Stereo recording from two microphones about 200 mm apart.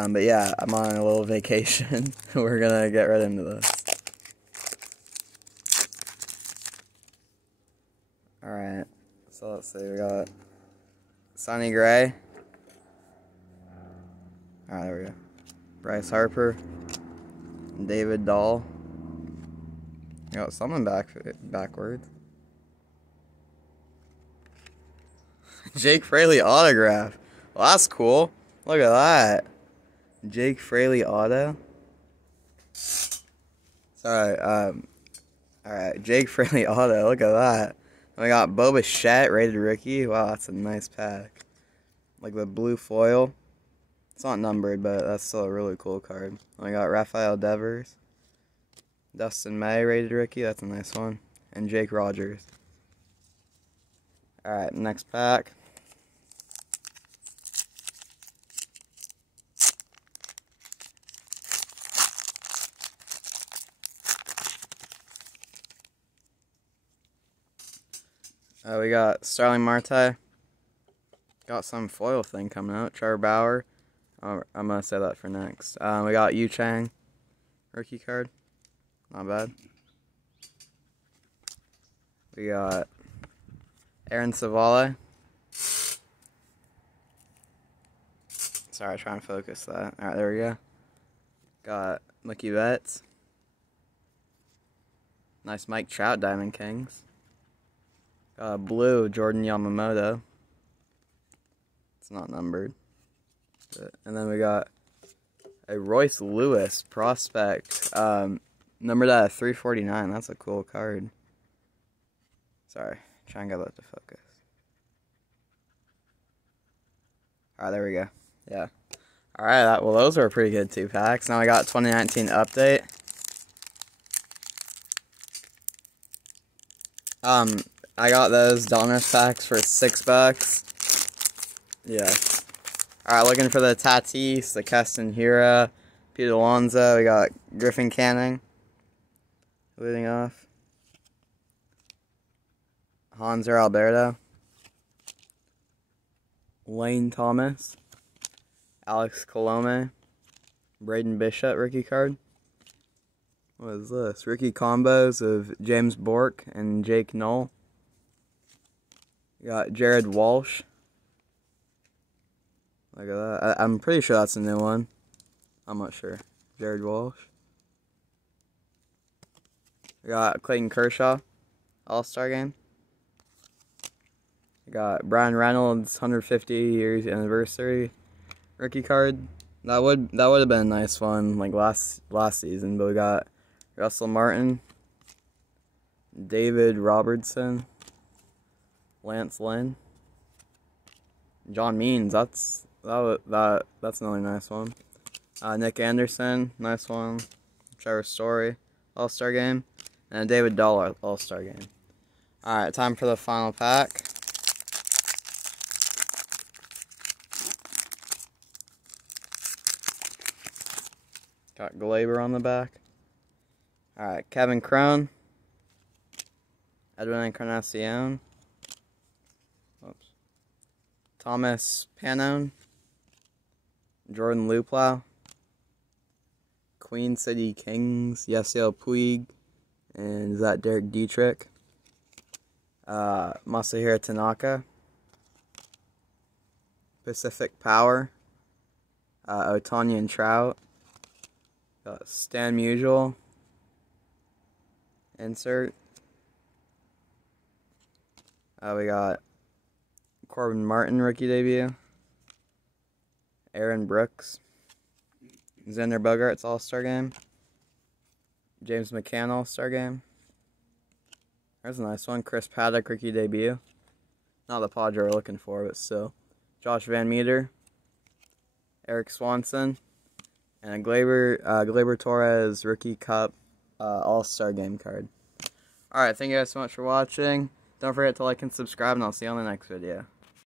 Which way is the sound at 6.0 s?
10° right (ahead or behind).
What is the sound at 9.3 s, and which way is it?
Speech, 15° right (ahead or behind).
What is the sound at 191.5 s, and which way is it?
Speech, 10° right (ahead or behind).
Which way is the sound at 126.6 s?
5° right (ahead or behind).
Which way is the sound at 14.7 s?
Centre (ahead or behind).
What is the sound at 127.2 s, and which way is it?
Speech, 10° right (ahead or behind).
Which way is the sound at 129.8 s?
10° right (ahead or behind).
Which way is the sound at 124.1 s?
5° right (ahead or behind).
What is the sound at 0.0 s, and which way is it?
Speech, 5° right (ahead or behind).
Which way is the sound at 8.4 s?
10° right (ahead or behind).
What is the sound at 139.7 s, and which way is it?
Speech, centre (ahead or behind).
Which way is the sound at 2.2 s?
10° right (ahead or behind).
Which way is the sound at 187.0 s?
10° right (ahead or behind).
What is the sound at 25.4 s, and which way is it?
Speech, 5° right (ahead or behind).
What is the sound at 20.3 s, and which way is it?
Speech, centre (ahead or behind).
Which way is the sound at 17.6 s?
Centre (ahead or behind).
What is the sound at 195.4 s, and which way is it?
Speech, 10° right (ahead or behind).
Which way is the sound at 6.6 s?
Centre (ahead or behind).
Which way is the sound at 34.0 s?
10° right (ahead or behind).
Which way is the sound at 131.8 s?
Centre (ahead or behind).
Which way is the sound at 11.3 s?
Centre (ahead or behind).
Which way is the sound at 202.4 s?
Centre (ahead or behind).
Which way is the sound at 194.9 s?
10° right (ahead or behind).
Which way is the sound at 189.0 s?
10° right (ahead or behind).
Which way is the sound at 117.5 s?
5° left (ahead or behind).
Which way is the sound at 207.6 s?
10° right (ahead or behind).